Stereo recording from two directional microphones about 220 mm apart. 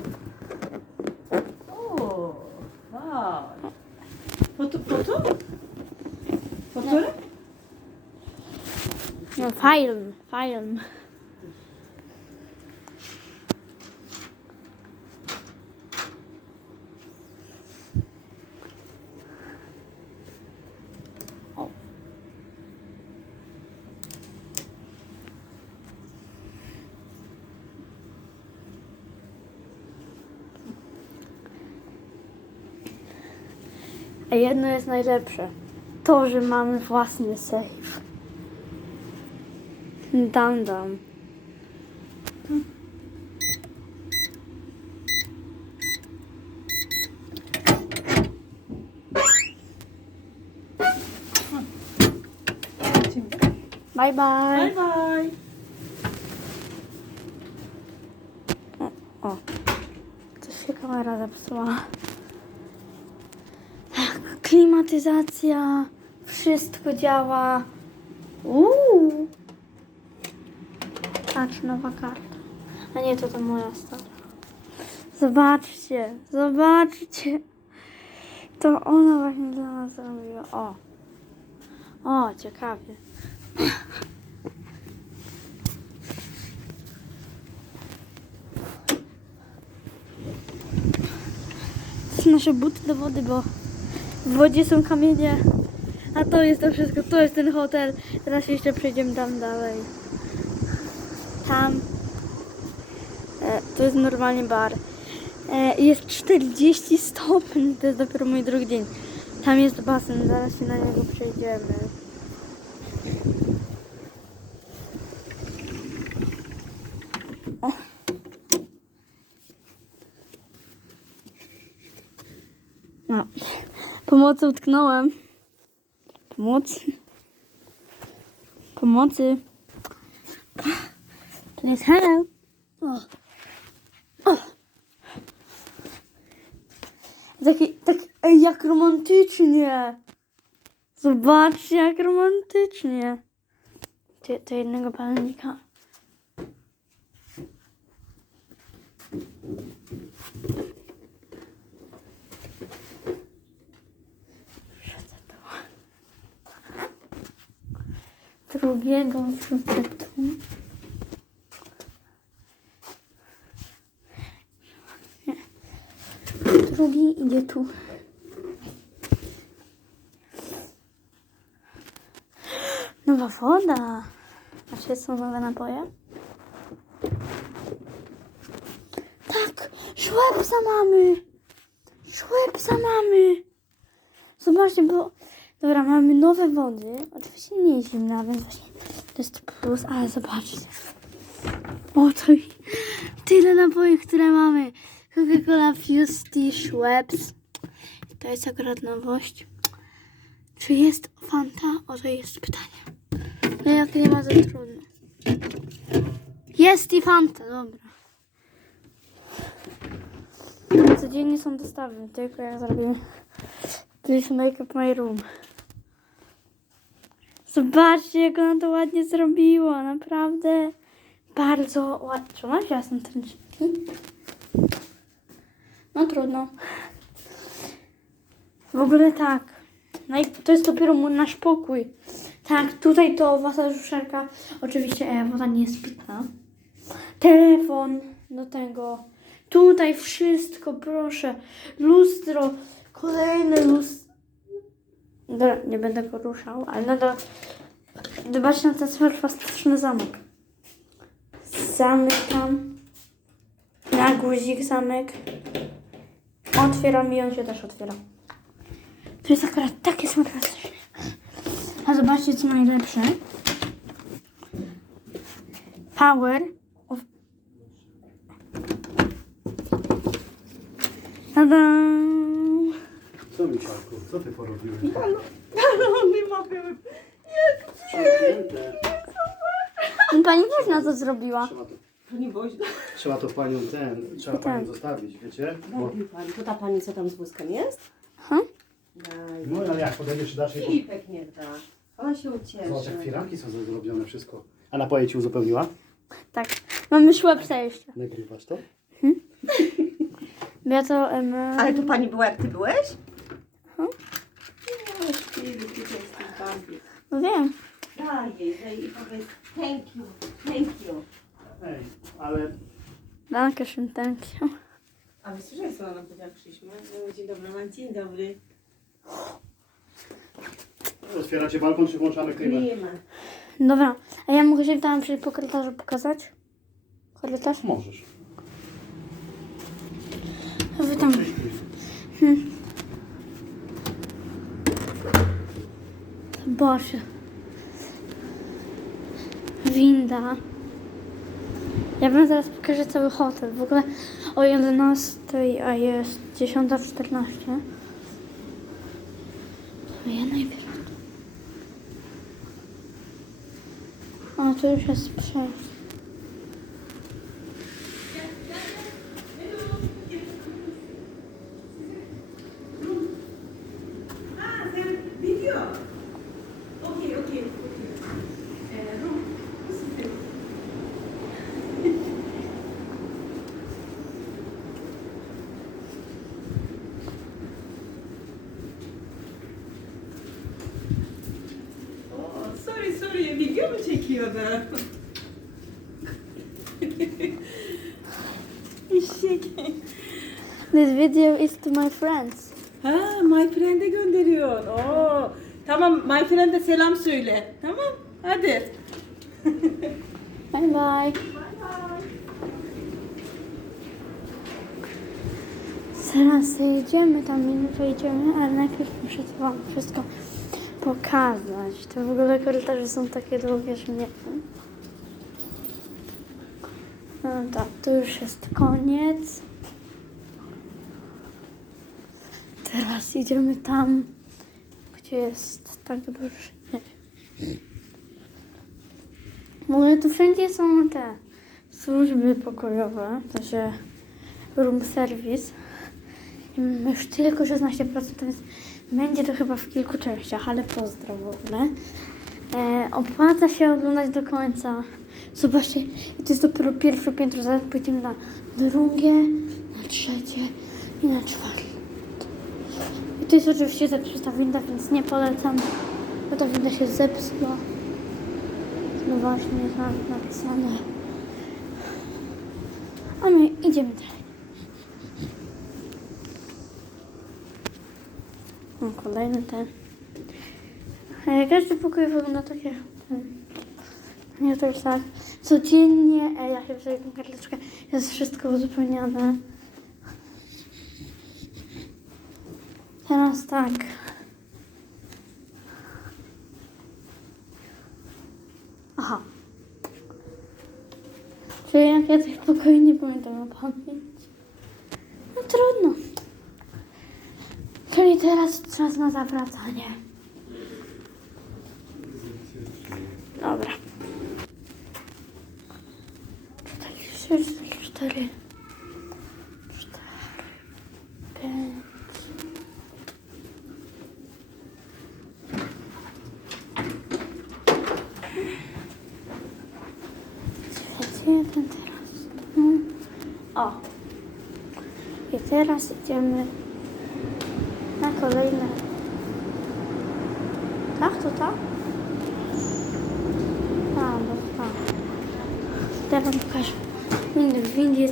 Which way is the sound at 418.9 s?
25° right (ahead or behind).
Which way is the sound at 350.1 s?
25° right (ahead or behind).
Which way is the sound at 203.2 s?
20° right (ahead or behind).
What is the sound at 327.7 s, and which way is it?
Speech, 40° right (ahead or behind).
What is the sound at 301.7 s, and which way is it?
A woman's voice, 5° left (ahead or behind).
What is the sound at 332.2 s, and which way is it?
A woman's voice, 15° right (ahead or behind).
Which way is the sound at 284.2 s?
10° right (ahead or behind).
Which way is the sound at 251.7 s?
15° right (ahead or behind).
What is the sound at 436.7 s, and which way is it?
A woman's voice, 10° right (ahead or behind).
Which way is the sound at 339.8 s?
Centre (ahead or behind).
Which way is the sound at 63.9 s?
Centre (ahead or behind).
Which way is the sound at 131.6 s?
15° right (ahead or behind).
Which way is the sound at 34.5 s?
10° right (ahead or behind).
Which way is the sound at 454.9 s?
5° right (ahead or behind).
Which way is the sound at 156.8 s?
10° right (ahead or behind).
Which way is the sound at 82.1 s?
5° right (ahead or behind).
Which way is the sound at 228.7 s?
10° right (ahead or behind).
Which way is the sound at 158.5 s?
5° right (ahead or behind).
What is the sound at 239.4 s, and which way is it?
A woman's voice, 5° right (ahead or behind).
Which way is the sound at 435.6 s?
5° right (ahead or behind).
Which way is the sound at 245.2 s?
15° right (ahead or behind).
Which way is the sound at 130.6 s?
5° right (ahead or behind).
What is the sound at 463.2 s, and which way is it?
A child's voice, 20° right (ahead or behind).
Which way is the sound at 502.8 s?
10° right (ahead or behind).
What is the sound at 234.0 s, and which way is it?
Speech, 15° right (ahead or behind).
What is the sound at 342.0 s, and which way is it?
A woman's voice, 10° right (ahead or behind).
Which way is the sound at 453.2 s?
20° right (ahead or behind).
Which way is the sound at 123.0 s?
20° right (ahead or behind).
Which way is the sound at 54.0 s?
20° right (ahead or behind).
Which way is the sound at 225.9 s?
25° right (ahead or behind).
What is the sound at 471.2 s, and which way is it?
A woman's voice, 5° left (ahead or behind).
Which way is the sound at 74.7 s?
Centre (ahead or behind).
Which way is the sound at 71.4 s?
5° right (ahead or behind).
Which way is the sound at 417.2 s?
10° right (ahead or behind).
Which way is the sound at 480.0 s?
15° right (ahead or behind).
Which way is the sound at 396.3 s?
15° right (ahead or behind).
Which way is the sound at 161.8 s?
15° left (ahead or behind).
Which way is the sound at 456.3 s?
20° right (ahead or behind).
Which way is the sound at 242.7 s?
15° right (ahead or behind).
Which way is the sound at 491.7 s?
20° right (ahead or behind).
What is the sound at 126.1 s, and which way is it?
Speech, 30° right (ahead or behind).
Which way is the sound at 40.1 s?
5° right (ahead or behind).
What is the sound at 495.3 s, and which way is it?
Speech, 25° right (ahead or behind).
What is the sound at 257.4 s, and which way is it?
Speech, 10° right (ahead or behind).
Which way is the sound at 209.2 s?
20° right (ahead or behind).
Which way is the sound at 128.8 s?
30° right (ahead or behind).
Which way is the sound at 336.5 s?
10° right (ahead or behind).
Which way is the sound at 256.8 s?
5° right (ahead or behind).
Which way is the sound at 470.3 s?
10° right (ahead or behind).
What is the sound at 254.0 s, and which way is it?
A woman's voice, 5° right (ahead or behind).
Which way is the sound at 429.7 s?
15° right (ahead or behind).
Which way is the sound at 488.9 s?
15° right (ahead or behind).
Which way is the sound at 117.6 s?
15° right (ahead or behind).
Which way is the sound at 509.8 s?
10° right (ahead or behind).